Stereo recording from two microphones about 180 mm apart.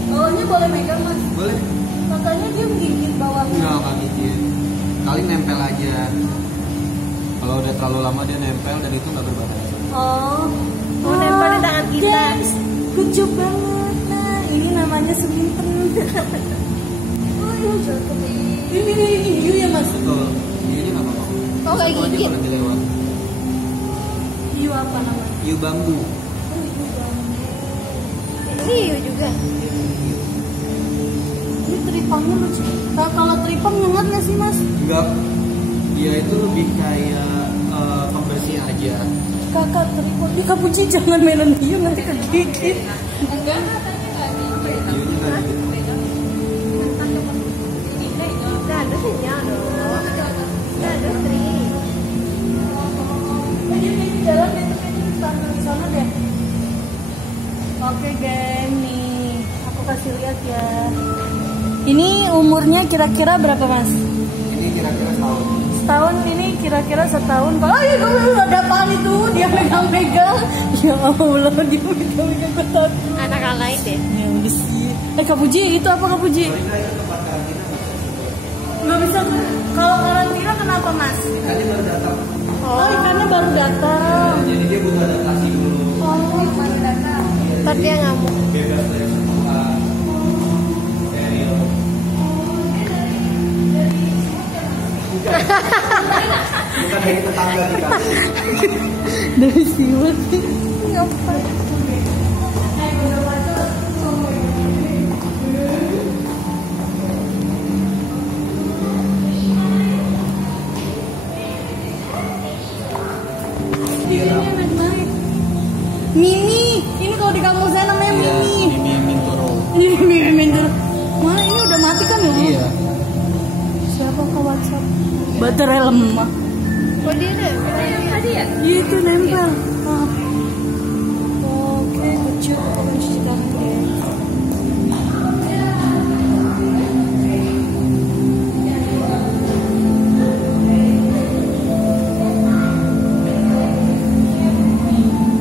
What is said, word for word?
Bawahnya boleh megang mas? Boleh. Makanya dia menggigit bawahnya. Nggak, nggak gigit. Kali nempel aja. Kalau udah terlalu lama dia nempel dan itu nggak berbahaya. Oh, oh nempel di tangan kita. James, lucu banget. Nah, ini namanya seminten. Oh, iya jatuh. Ini ini ini ya mas. Betul. Ini nggak apa-apa. Kalau kayak gigit. Hiu apa namanya? Hiu bambu. Oh, hiu bambu. Ini hiu juga. Ini teripangnya lucu. Kalau teripang nyengat nggak sih mas? Enggak. Dia itu lebih kayak uh, pembersih aja. Kakak teripang. Di kapuci jangan mainan hiu nanti kegigit. Enggak katanya nggak gigit. Hiunya nggak gigit. Nggak ada sinyal dong. Nggak ada tri. Dia main di jalan itu kayaknya di sana di sana deh. Oke geng nih, aku kasih lihat ya. Ini umurnya kira-kira berapa mas? Ini kira-kira setahun. Setahun ini kira-kira setahun. Oh iya dulu ada apaan itu? Dia megang-megang. Ya Allah dia megang-megang ketat. Anak lain deh. Ya udah sih. Eh Kak Puji itu apa Kak Puji? Nggak bisa. Kalau karantina kenapa mas? Tadi baru datang. Oh karena baru datang. Ya, jadi dia butuh adaptasi dulu. Oh baru datang. Ntar dia ngamuk. Bebas dari sekolah. Steril. Bukan dari tetangga kita. Dari siwet. Ngapain? Mini, ini kalau di kampung saya namanya iya, Mini. Mini Mintoro. Ini Mini Mintoro. Mana ini udah mati kan ya? Iya. Siapa ke WhatsApp? Baterai lemah. Oh dia nempel tadi ya? Itu nempel. Oh. Oke, kecil kunci deh.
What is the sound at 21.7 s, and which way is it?
A woman's voice, 25° left (ahead or behind).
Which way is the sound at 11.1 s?
10° left (ahead or behind).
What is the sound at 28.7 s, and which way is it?
Speech, 10° left (ahead or behind).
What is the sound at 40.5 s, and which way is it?
A woman's voice, 15° right (ahead or behind).